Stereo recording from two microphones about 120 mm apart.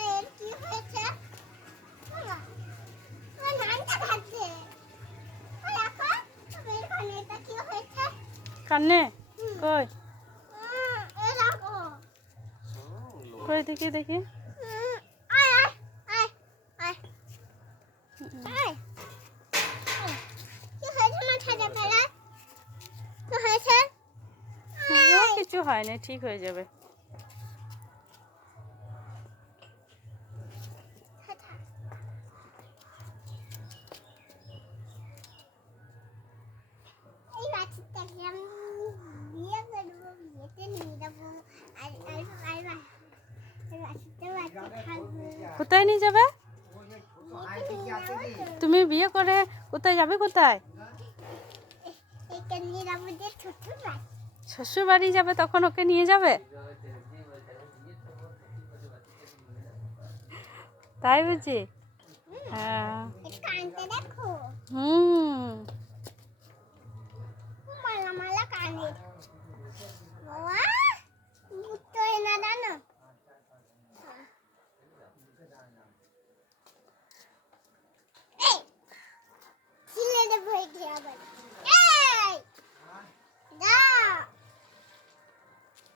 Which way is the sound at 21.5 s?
45° right (ahead or behind).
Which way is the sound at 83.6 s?
25° right (ahead or behind).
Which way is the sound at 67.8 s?
20° right (ahead or behind).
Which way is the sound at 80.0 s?
25° right (ahead or behind).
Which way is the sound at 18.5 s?
10° right (ahead or behind).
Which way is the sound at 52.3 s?
Centre (ahead or behind).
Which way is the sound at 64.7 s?
30° right (ahead or behind).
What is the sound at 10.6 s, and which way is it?
Baby cry, 20° right (ahead or behind).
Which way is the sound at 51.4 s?
45° left (ahead or behind).